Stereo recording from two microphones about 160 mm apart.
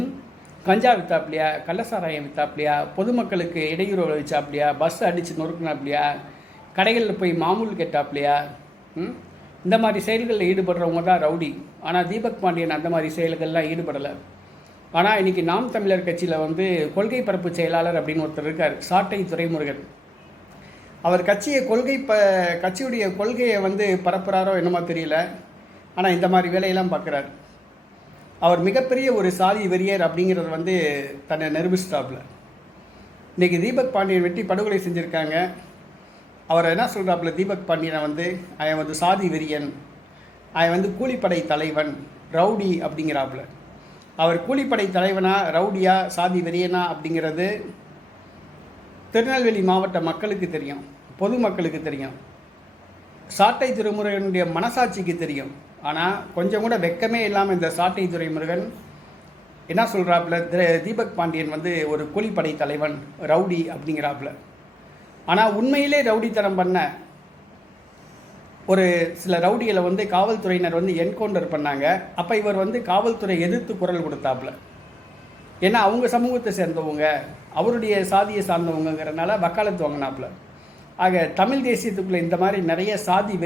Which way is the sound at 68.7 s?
10° right (ahead or behind).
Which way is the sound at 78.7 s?
Centre (ahead or behind).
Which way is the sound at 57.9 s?
Centre (ahead or behind).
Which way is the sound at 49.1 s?
10° right (ahead or behind).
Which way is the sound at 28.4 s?
15° right (ahead or behind).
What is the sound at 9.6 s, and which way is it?
A man's voice, 10° right (ahead or behind).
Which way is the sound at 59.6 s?
15° right (ahead or behind).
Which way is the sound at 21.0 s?
10° right (ahead or behind).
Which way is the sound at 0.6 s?
10° right (ahead or behind).